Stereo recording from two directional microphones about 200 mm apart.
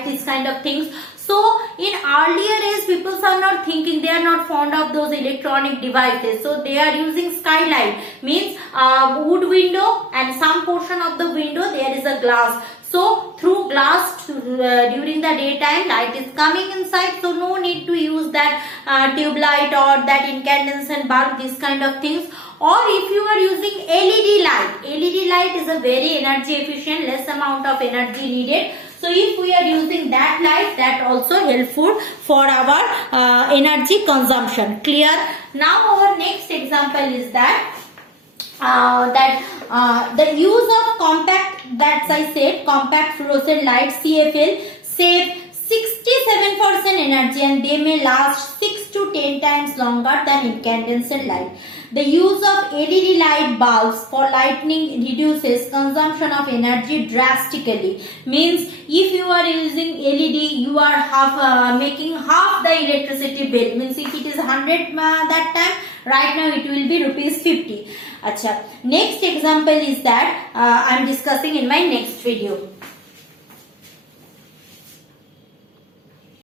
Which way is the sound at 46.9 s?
20° left (ahead or behind).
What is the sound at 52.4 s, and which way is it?
A woman's voice, 25° left (ahead or behind).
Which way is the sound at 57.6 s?
25° left (ahead or behind).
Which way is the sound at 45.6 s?
20° left (ahead or behind).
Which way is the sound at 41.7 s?
25° left (ahead or behind).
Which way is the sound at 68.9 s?
20° left (ahead or behind).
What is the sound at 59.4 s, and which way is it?
Speech, 25° left (ahead or behind).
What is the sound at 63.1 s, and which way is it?
A woman's voice, 15° left (ahead or behind).